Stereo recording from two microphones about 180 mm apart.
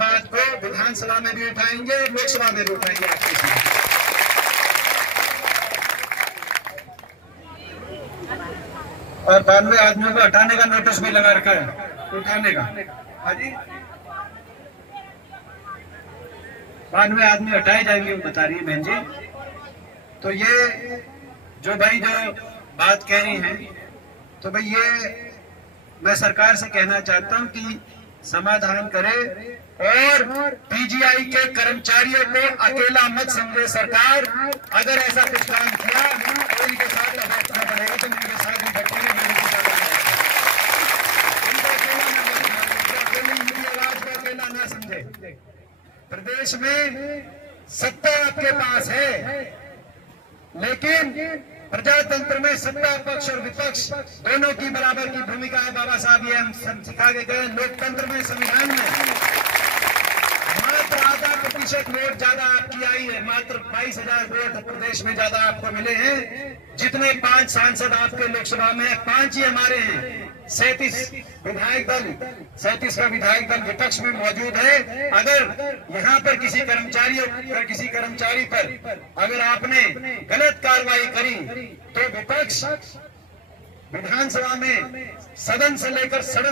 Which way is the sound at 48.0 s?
50° left (ahead or behind).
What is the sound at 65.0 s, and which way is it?
A man's voice, 50° left (ahead or behind).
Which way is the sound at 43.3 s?
55° left (ahead or behind).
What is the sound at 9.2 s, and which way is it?
A man's voice, 35° left (ahead or behind).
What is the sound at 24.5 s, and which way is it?
A man's voice, 50° left (ahead or behind).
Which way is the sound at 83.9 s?
50° left (ahead or behind).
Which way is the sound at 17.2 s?
55° left (ahead or behind).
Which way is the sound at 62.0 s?
50° left (ahead or behind).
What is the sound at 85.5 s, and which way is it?
A man's voice, 55° left (ahead or behind).